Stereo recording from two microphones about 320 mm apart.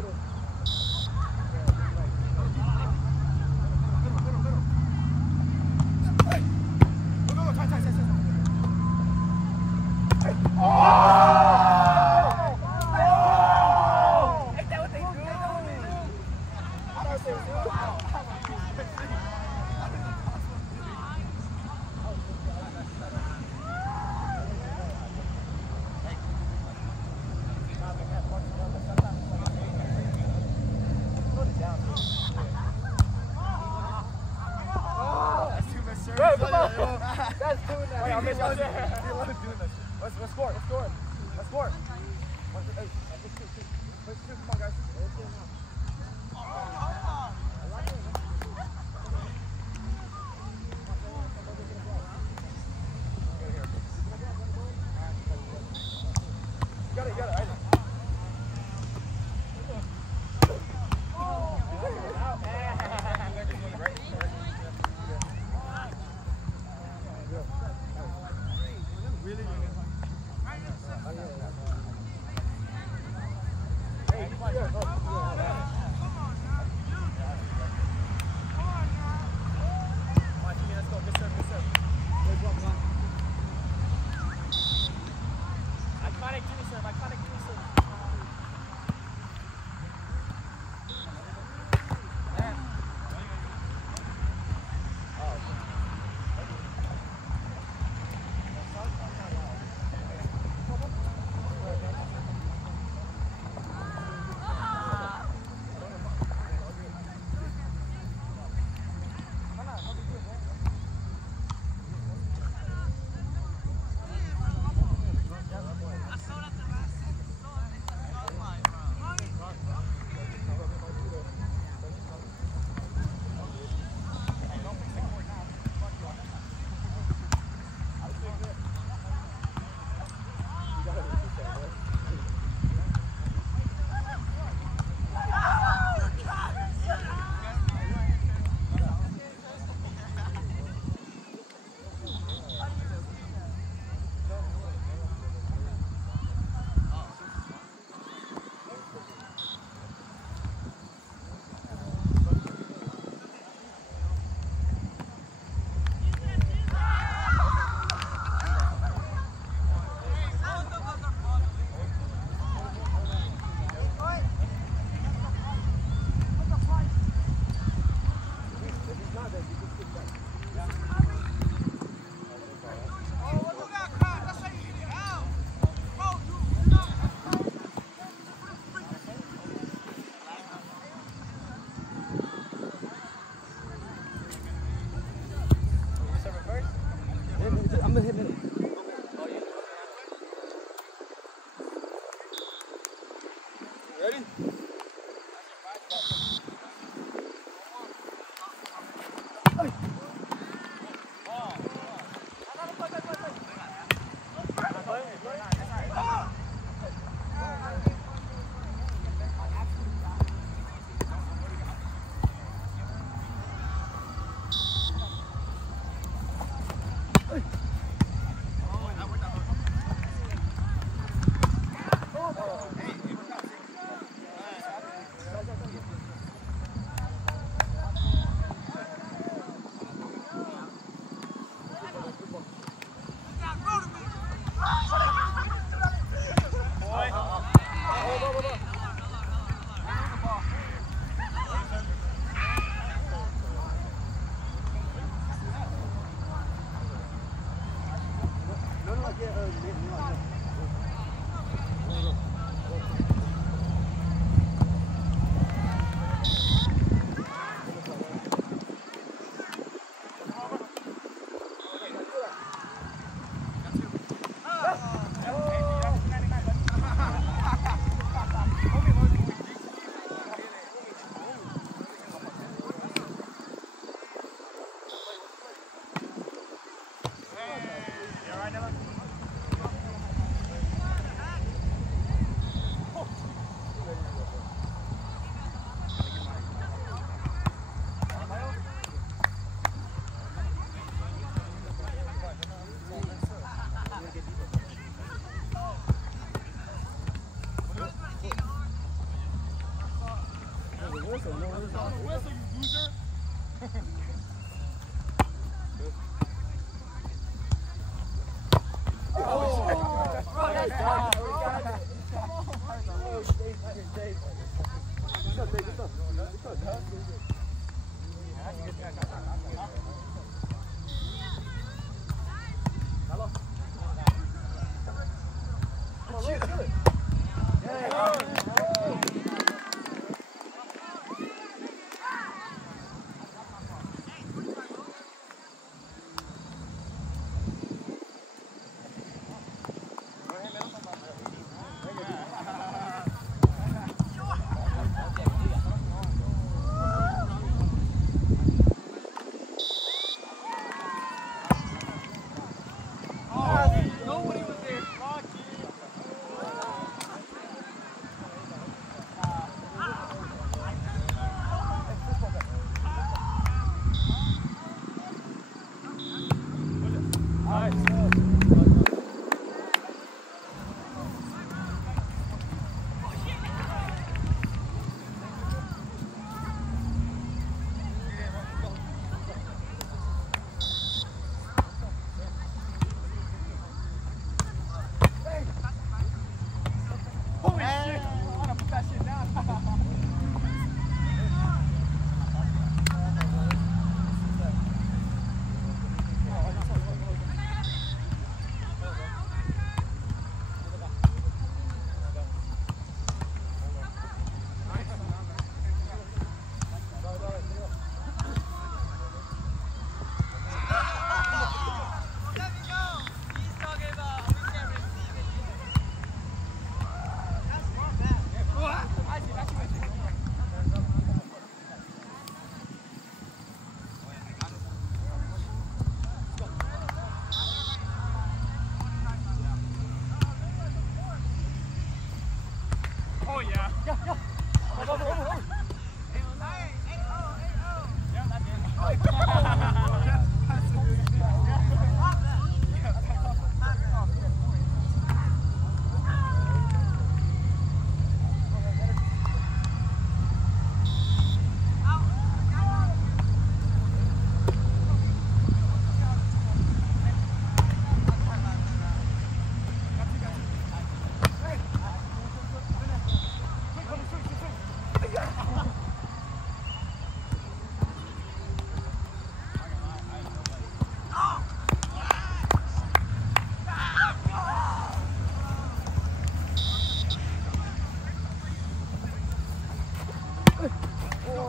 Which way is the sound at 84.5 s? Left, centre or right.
Centre.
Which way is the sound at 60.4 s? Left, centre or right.
Centre.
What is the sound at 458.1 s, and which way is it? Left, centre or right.
Vehicle, centre.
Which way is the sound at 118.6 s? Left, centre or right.
Centre.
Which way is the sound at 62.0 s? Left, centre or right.
Centre.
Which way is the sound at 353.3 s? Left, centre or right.
Centre.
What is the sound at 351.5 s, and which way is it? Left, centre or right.
Run, centre.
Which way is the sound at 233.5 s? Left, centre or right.
Centre.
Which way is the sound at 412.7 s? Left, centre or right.
Centre.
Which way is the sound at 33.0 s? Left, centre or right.
Centre.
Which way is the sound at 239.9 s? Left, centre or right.
Centre.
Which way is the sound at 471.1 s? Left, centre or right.
Centre.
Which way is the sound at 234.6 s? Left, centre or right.
Centre.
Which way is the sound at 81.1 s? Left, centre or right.
Centre.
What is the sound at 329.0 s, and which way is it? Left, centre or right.
Run, centre.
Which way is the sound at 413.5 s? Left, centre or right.
Centre.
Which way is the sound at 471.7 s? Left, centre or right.
Centre.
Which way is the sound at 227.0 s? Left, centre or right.
Centre.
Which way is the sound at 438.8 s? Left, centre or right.
Centre.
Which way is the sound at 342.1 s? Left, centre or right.
Centre.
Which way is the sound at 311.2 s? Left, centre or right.
Centre.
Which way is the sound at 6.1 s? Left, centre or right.
Centre.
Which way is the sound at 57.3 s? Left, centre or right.
Centre.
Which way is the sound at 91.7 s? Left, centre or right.
Centre.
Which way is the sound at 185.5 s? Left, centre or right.
Centre.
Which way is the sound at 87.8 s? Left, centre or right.
Centre.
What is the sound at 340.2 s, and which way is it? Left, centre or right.
Clip-clop, centre.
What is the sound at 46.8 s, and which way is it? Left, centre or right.
Vehicle, centre.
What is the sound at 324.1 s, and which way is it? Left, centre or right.
Basketball bounce, centre.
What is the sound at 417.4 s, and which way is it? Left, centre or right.
Vehicle, left.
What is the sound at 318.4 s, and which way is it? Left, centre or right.
Speech, centre.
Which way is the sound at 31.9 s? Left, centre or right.
Centre.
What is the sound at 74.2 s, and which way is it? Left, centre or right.
Vehicle, centre.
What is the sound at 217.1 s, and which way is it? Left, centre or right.
Basketball bounce, centre.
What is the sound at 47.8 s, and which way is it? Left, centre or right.
Run, centre.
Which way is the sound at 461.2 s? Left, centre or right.
Centre.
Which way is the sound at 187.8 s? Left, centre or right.
Left.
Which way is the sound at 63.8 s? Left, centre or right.
Centre.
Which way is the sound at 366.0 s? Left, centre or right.
Centre.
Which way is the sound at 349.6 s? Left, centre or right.
Centre.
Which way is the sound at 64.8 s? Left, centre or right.
Centre.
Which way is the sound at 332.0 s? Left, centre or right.
Centre.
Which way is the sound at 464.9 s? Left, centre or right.
Centre.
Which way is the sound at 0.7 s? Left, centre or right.
Centre.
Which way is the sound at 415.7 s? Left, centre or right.
Centre.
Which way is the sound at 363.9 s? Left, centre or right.
Centre.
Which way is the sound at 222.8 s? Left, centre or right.
Centre.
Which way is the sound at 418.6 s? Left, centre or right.
Centre.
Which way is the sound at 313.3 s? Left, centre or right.
Centre.